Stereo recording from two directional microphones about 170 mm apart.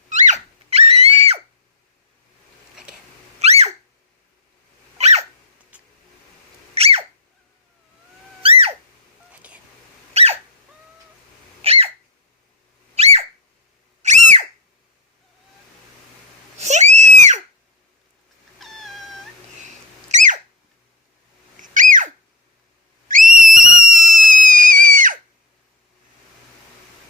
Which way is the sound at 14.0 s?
45° right (ahead or behind).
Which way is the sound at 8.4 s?
35° right (ahead or behind).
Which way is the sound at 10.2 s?
35° right (ahead or behind).